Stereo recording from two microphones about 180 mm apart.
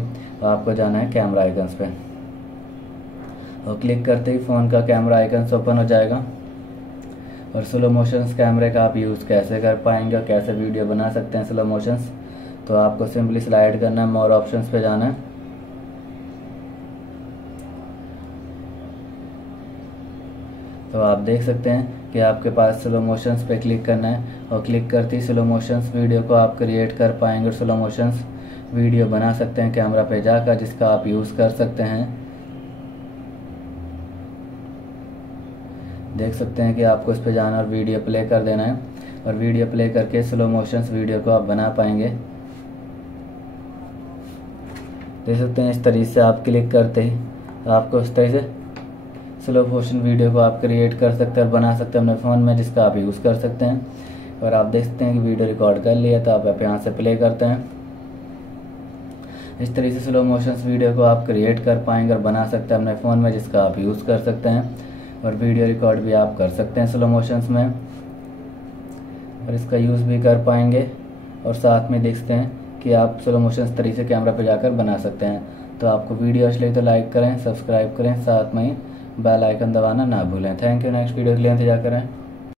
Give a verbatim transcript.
तो आपको जाना है कैमरा आइकन्स पे और क्लिक करते ही फ़ोन का कैमरा आइकन्स ओपन हो जाएगा। और स्लो मोशंस कैमरे का आप यूज़ कैसे कर पाएंगे और कैसे वीडियो बना सकते हैं स्लो मोशंस, तो आपको सिंपली स्लाइड करना है, मोर ऑप्शंस पे जाना है तो आप देख सकते हैं कि आपके पास स्लो मोशंस पे क्लिक करना है और क्लिक करते ही स्लो मोशंस वीडियो को आप क्रिएट कर पाएंगे और स्लो मोशंस वीडियो बना सकते हैं कैमरा पे जाकर, जिसका आप यूज़ कर सकते हैं। देख सकते हैं कि आपको इस पे जाना और वीडियो प्ले कर देना है और वीडियो प्ले करके स्लो मोशंस वीडियो को आप बना पाएंगे। देख सकते हैं इस तरीके से आप क्लिक करते ही आपको इस तरह से स्लो मोशन वीडियो को आप क्रिएट कर सकते हैं और बना सकते हैं अपने फ़ोन में, जिसका आप यूज़ कर सकते हैं। और आप देख सकते हैं कि वीडियो रिकॉर्ड कर लिया तो आप यहाँ से प्ले करते हैं। इस तरीके से स्लो मोशंस वीडियो को आप क्रिएट कर पाएंगे और बना सकते हैं अपने फ़ोन में, जिसका आप यूज़ कर सकते हैं। और वीडियो रिकॉर्ड भी आप कर सकते हैं स्लो मोशंस में और इसका यूज़ भी कर पाएंगे। और साथ में देख सकते हैं कि आप स्लो मोशंस तरीके से कैमरा पे जाकर बना सकते हैं। तो आपको वीडियो अच्छी लगी तो लाइक करें, सब्सक्राइब करें, साथ में बेल आइकन दबाना ना भूलें। Thank you. नेक्स्ट वीडियो के लिए इंतजार करें।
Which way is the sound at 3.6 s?
45° left (ahead or behind).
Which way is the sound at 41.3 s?
50° left (ahead or behind).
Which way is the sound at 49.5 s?
40° left (ahead or behind).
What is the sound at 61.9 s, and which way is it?
Speech, 45° left (ahead or behind).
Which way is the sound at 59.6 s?
45° left (ahead or behind).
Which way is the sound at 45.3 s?
40° left (ahead or behind).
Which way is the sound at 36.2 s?
45° left (ahead or behind).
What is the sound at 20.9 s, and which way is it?
Speech, 45° left (ahead or behind).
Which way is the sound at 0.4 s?
40° left (ahead or behind).